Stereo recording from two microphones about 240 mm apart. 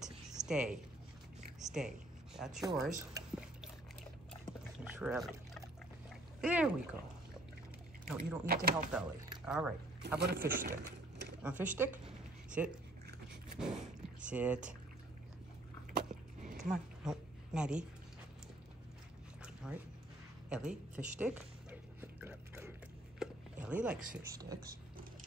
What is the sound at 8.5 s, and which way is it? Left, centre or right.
Speech, right.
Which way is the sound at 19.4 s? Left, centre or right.
Centre.